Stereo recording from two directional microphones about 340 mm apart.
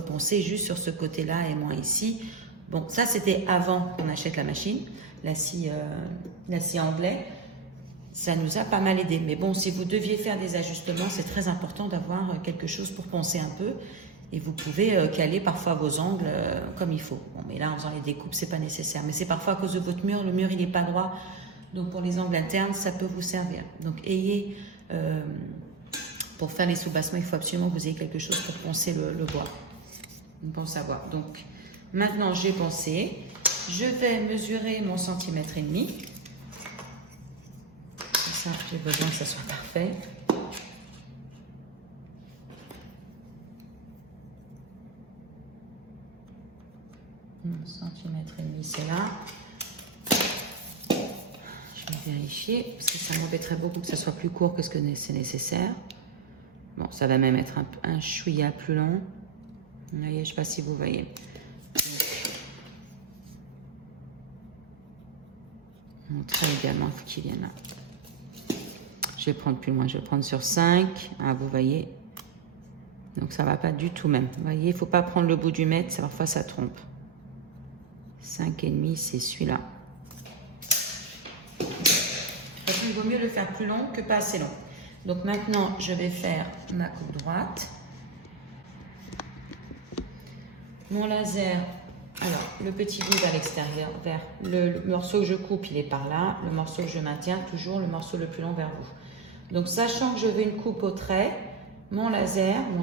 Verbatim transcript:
Pensez juste sur ce côté-là et moins ici. Bon, ça c'était avant qu'on achète la machine, la scie, euh, la scie anglais. Ça nous a pas mal aidé. Mais bon, si vous deviez faire des ajustements, c'est très important d'avoir quelque chose pour poncer un peu. Et vous pouvez euh, caler parfois vos angles euh, comme il faut. Bon, mais là, en faisant les découpes, c'est pas nécessaire. Mais c'est parfois à cause de votre mur. Le mur, il n'est pas droit. Donc, pour les angles internes, ça peut vous servir. Donc, ayez... Euh, pour faire les soubassements, il faut absolument que vous ayez quelque chose pour poncer le, le bois. On pense savoir. Donc, maintenant, j'ai poncé. Je vais mesurer mon centimètre et demi. Ça, j'ai besoin que ça soit parfait. Un centimètre et demi, c'est là. Je vais vérifier parce que ça m'embêterait beaucoup que ça soit plus court que ce que c'est nécessaire. Bon, ça va même être un, un chouïa plus long. Vous voyez, je ne sais pas si vous voyez. Mon trait également, il faut qu'il vienne là. Je vais prendre plus loin, je vais prendre sur cinq. Ah, vous voyez. Donc, ça ne va pas du tout même. Vous voyez, il ne faut pas prendre le bout du mètre, ça, parfois ça trompe. cinq virgule cinq, c'est celui-là. Il vaut mieux le faire plus long que pas assez long. Donc, maintenant, je vais faire ma coupe droite. Mon laser, alors, le petit bout à l'extérieur, vers le, le morceau que je coupe, il est par là. Le morceau que je maintiens, toujours le morceau le plus long vers vous. Donc, sachant que je veux une coupe au trait, mon laser, mon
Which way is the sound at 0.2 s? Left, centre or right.
Right.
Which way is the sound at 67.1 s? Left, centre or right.
Right.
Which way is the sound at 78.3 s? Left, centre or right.
Right.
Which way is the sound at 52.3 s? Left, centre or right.
Right.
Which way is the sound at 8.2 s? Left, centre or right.
Right.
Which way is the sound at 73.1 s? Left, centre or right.
Right.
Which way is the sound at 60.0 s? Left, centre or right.
Right.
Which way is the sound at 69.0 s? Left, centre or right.
Right.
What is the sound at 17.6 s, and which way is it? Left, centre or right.
A woman's voice, right.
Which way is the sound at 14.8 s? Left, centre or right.
Right.